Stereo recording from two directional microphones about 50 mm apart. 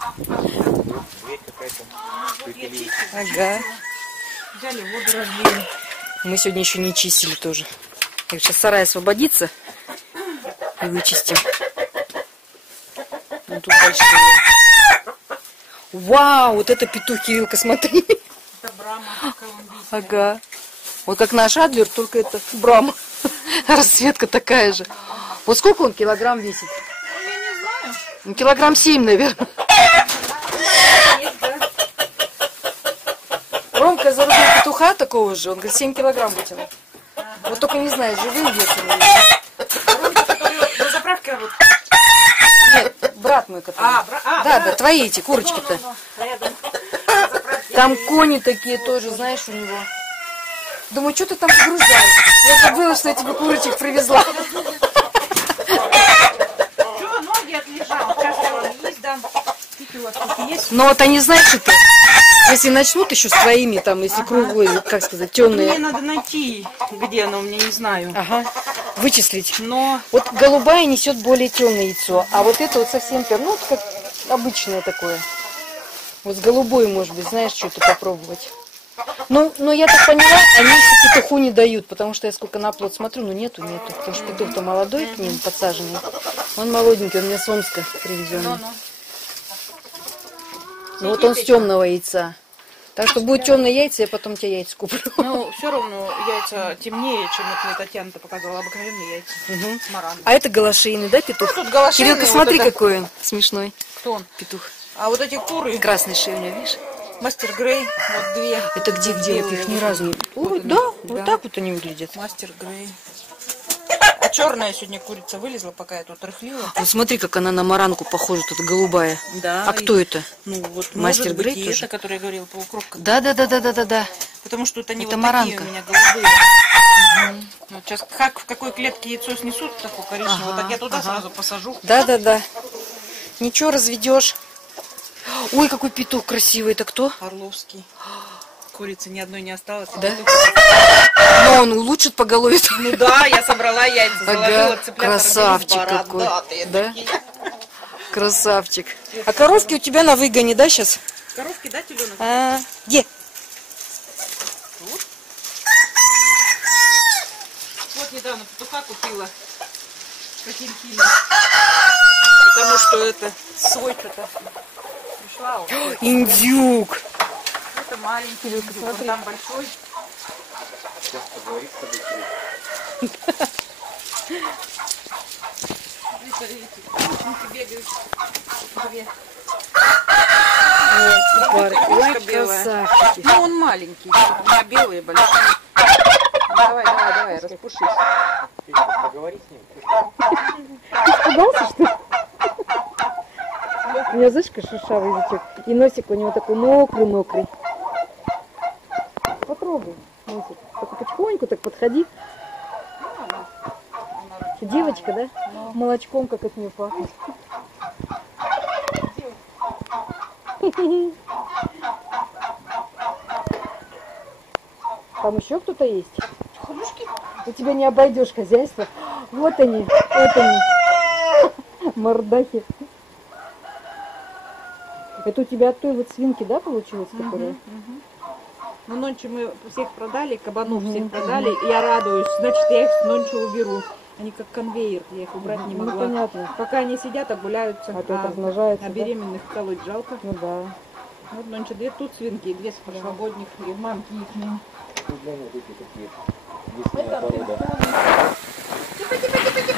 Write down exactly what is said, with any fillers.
Ага. Взяли воду, разбили. Мы сегодня еще не чистили тоже. Так, сейчас сарай освободится и вычистим. Ну, тут большие. Вау, вот это петух, Кириллка, смотри. Это брама колумбийская. Ага. Вот как наш Адлер, только это брама. Расцветка такая же. Вот сколько он килограмм весит? Ну, я не знаю. Ну, килограмм семь, наверное. Нет, да. Ромка зарубил петуха такого же. Он говорит, семь килограмм вытянул. Ага. Вот только не знаю, живым весом. Ромка, который на заправке работает. Нет, брат мой, который. А, бра... а, да, брат. Да, твои эти курочки-то. Там кони такие тоже, знаешь, у него. Думаю, что ты там погружаешь? Я забыла, что я тебе курочек привезла. Что, ноги отлежал? Есть, да. Но вот они, знаешь, это, если начнут еще с твоими, там, если ага. круглые, как сказать, темные. Мне надо найти, где оно у меня, не знаю. Ага. Вычислить. Но вот голубая несет более темное яйцо, а вот это вот совсем, ну, как обычное такое. Вот с голубой, может быть, знаешь, что-то попробовать. Ну, но я так поняла, они еще петуху не дают, потому что я сколько на плод смотрю, ну нету, нету. Потому что петух-то молодой к ним подсаженный. Он молоденький, он мне с Омска привезенный. Ну вот он с темного яйца. Так что будет темные яйца, я потом тебе яйца куплю. Ну, все равно яйца темнее, чем вот мне Татьяна-то показала, обыкновенные яйца. Угу. С мараном. А это голошейный, да, петух? Ну, тут голошейный. Кириллка, смотри, вот это... какой он смешной. Кто он? Петух. А вот эти куры... Красный шея у него, видишь? Мастер Грей, вот две. Это где, где? Вот их ни разу не... Ой, вот да, да, вот так вот они выглядят. Мастер Грей. А черная сегодня курица вылезла, пока я тут рыхлила. Вот смотри, как она на маранку похожа, тут голубая. Да. А кто и... это? Ну вот Мастер Грей быть, тоже? Это, который я говорила, полукровка. Да, да, да, да, да, да, да. Потому что это они это вот маранка. Такие у меня голубые. Угу. Вот сейчас как в какой клетке яйцо снесут, такое коричневое, ага, так я туда ага. сразу посажу. Да, да, да. Ничего, разведешь. Ой, какой петух красивый. Это кто? Орловский. Курицы ни одной не осталось. Да? Но он улучшит поголовье. Ну да, я собрала яйца, заложила цыплят. Красавчик какой. Да? Красавчик. А коровки у тебя на выгоне, да, сейчас? Коровки, да, теленок? А, где? Тут. Вот недавно петуха купила. Катинкина. Потому что это свой что-то. Вот индюк. Это маленький индюк, смотри. Там большой. Ой, красавчики. Ну он маленький, у меня белые большие. Давай, давай, давай, распушись. Ты поговори с ним. Ты испугался, что ли? У меня, знаешь, как шершавый язычок. И носик у него такой мокрый-мокрый. Попробуй носик. Только потихоньку так подходи. Девочка, да? Но. Молочком, как от нее пахнет. Там еще кто-то есть? У тебя не обойдешь хозяйство. Вот они, вот они. Мордахи. Это у тебя от той вот свинки, да, получилось? Угу, которая? Угу. Ну, ночью мы всех продали, кабанов угу, всех продали, угу. И я радуюсь, значит, я их ночью уберу. Они как конвейер, я их убрать не могла. Ну, понятно. Пока они сидят, обгуляются, а, а, размножаются, а беременных да? колоть жалко. Ну да. Вот ночью две тут свинки, и две прошлогодних, и мамки их. Типа, типа, типа, типа.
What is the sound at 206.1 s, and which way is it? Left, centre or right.
Speech, right.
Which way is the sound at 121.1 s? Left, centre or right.
Centre.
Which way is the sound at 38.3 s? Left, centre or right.
Left.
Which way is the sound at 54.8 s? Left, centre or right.
Centre.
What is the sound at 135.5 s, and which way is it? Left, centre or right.
Speech, centre.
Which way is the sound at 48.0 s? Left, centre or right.
Left.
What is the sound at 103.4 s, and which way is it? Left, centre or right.
Speech, left.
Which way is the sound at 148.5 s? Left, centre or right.
Left.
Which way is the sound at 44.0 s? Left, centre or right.
Centre.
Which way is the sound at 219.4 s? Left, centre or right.
Right.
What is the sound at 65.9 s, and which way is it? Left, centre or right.
A woman's voice, right.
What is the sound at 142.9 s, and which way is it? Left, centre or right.
Speech, centre.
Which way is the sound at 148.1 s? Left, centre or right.
Left.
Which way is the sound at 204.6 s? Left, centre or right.
Right.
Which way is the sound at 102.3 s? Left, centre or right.
Left.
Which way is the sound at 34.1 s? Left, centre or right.
Left.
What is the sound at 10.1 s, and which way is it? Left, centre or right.
Chicken, centre.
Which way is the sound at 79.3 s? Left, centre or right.
Centre.